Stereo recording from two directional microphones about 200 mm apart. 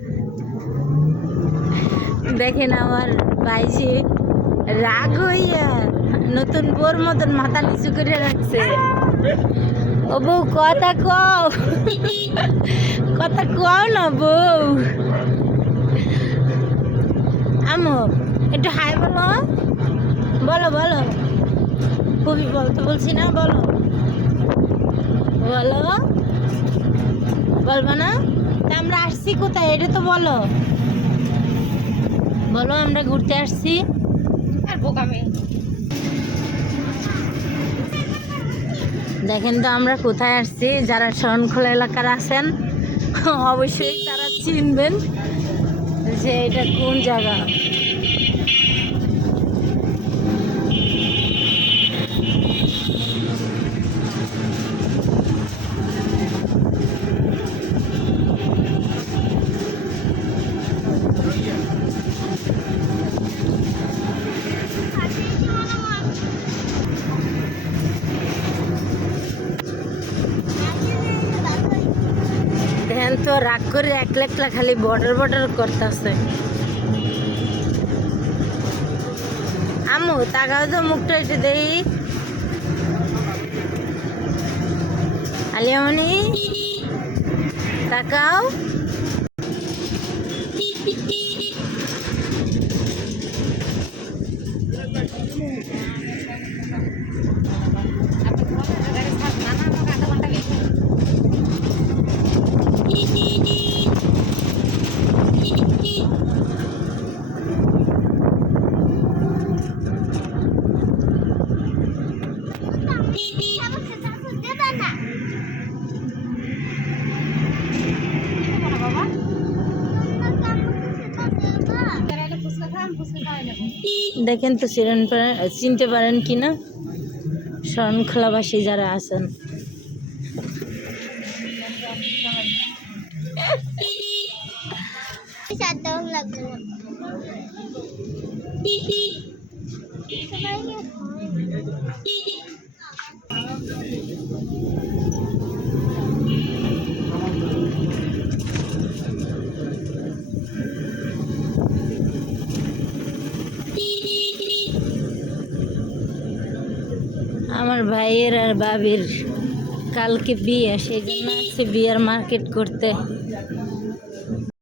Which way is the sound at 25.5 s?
25° left (ahead or behind).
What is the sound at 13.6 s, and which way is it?
Speech, centre (ahead or behind).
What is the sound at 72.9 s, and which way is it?
Speech, 10° left (ahead or behind).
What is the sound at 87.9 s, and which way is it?
Speech, 15° left (ahead or behind).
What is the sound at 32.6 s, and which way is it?
A woman's voice, 25° left (ahead or behind).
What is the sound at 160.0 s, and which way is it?
Speech, 30° left (ahead or behind).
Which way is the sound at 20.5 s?
10° left (ahead or behind).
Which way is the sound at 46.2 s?
10° left (ahead or behind).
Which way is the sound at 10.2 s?
5° left (ahead or behind).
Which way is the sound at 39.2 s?
15° left (ahead or behind).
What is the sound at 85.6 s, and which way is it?
Speech, 20° left (ahead or behind).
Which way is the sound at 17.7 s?
10° left (ahead or behind).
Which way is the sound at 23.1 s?
15° left (ahead or behind).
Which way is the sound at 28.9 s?
20° left (ahead or behind).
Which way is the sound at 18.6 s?
10° left (ahead or behind).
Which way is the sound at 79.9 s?
20° left (ahead or behind).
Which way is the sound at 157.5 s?
30° left (ahead or behind).